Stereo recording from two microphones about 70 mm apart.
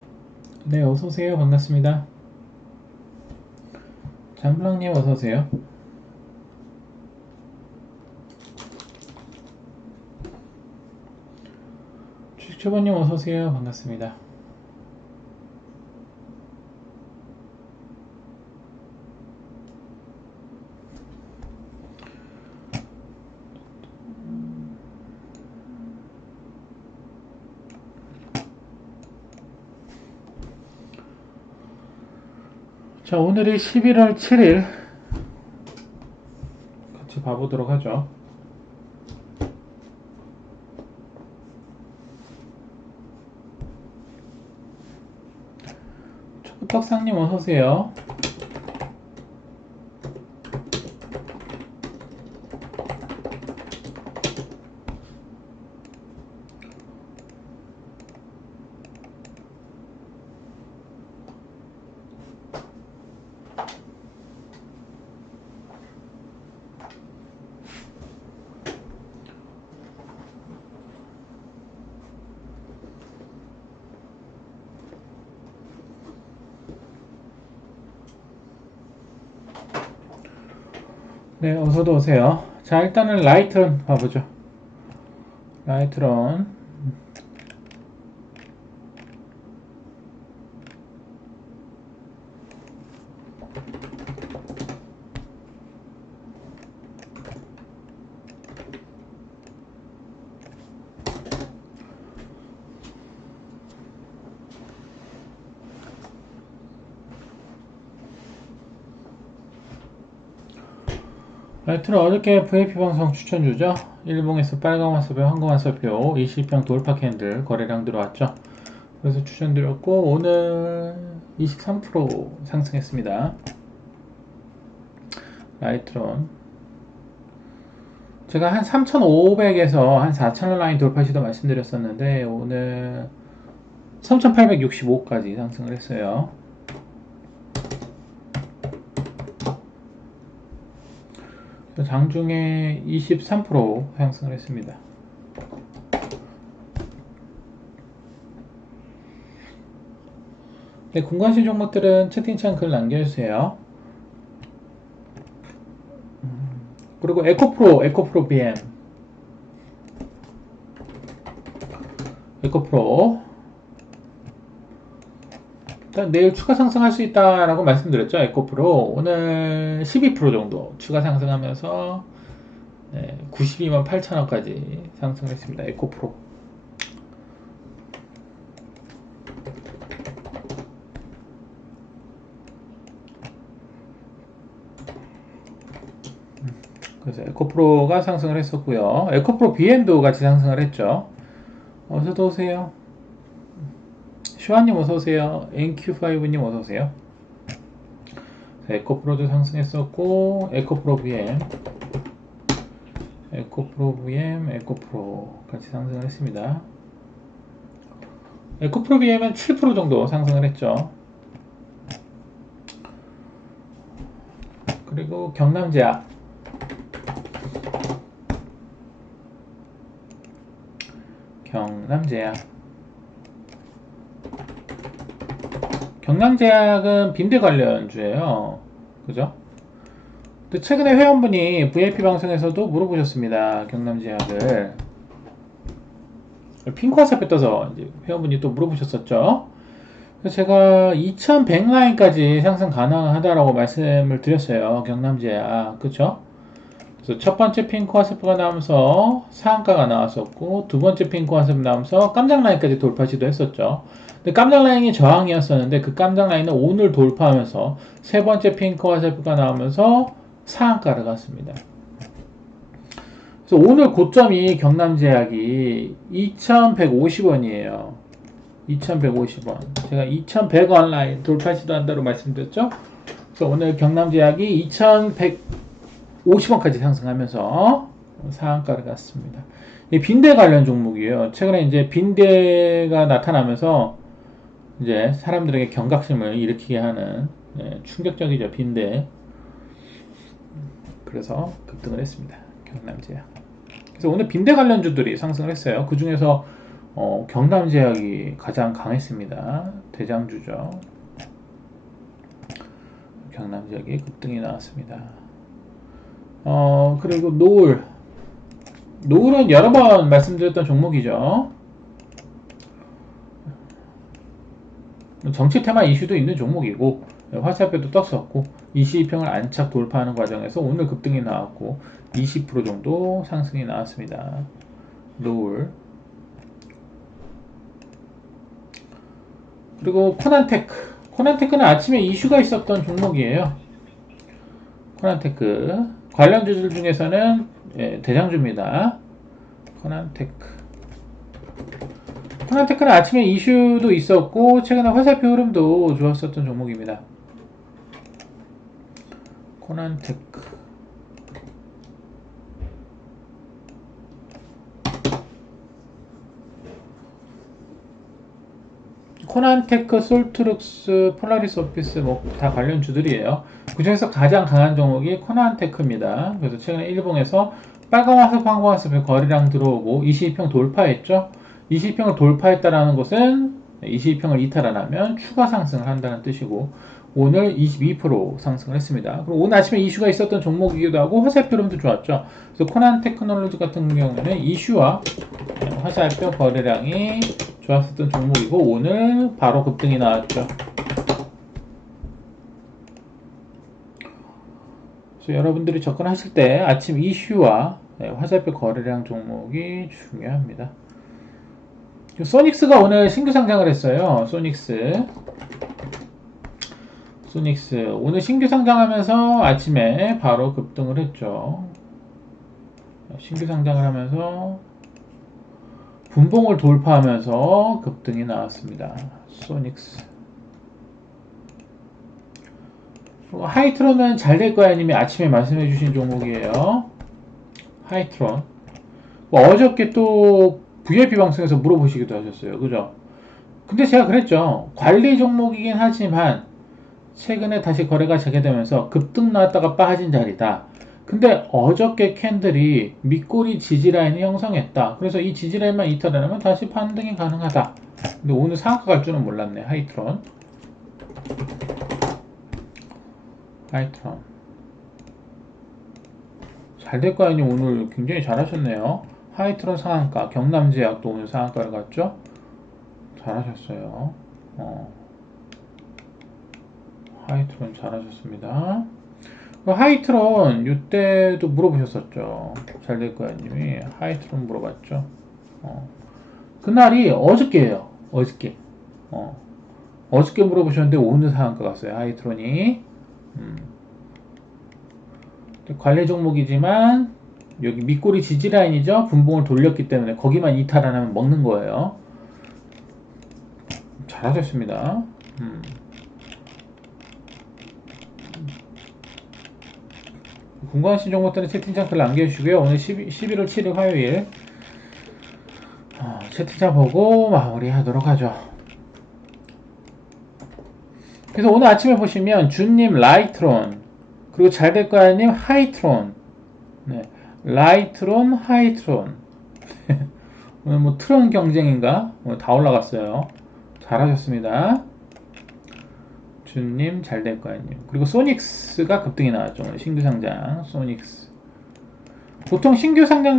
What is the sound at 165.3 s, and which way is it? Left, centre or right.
Speech, right.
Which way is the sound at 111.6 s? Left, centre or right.
Right.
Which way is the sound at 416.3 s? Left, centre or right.
Right.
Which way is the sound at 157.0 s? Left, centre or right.
Right.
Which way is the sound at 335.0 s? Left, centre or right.
Right.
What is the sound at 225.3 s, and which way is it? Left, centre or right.
Music, right.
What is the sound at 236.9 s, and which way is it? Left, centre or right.
Speech, right.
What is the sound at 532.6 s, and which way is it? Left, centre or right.
Speech, right.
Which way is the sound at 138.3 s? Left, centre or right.
Right.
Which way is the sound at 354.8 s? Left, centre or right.
Right.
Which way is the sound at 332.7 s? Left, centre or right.
Right.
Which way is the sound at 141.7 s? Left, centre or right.
Right.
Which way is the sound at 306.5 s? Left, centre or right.
Right.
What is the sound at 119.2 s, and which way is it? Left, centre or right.
Speech, right.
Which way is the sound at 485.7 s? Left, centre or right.
Right.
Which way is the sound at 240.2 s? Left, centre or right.
Right.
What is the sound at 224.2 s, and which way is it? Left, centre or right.
Typing, right.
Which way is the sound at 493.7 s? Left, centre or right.
Right.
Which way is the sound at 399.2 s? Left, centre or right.
Centre.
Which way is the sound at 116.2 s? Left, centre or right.
Right.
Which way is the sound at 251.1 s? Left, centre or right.
Right.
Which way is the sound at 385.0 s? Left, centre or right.
Right.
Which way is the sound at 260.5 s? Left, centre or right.
Right.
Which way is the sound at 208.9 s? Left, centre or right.
Right.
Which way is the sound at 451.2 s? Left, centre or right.
Right.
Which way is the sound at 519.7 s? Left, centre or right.
Right.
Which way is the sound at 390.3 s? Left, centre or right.
Right.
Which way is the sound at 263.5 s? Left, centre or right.
Centre.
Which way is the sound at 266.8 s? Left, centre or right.
Centre.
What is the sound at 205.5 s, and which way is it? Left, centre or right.
Speech, right.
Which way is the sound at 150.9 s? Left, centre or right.
Right.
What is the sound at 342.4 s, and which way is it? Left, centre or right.
Speech, right.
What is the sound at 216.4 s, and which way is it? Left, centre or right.
Music, right.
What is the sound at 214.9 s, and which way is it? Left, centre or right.
Speech, right.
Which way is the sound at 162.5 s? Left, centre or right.
Right.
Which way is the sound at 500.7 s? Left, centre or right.
Right.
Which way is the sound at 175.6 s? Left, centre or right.
Centre.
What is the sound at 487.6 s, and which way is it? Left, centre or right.
Speech, right.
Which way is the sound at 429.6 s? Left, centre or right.
Right.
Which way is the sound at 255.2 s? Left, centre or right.
Right.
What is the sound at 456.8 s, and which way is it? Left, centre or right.
Speech, right.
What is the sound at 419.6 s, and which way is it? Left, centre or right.
Speech, centre.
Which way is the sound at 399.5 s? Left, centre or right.
Right.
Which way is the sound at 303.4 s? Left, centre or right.
Right.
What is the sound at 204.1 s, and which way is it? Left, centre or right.
Speech, right.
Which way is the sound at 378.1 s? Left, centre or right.
Centre.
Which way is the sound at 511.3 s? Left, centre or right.
Centre.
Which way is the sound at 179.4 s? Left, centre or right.
Right.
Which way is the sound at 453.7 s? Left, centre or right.
Right.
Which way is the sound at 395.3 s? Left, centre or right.
Right.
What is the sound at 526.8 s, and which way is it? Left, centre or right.
Speech, right.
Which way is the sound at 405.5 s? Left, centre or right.
Right.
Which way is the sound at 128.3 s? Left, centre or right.
Right.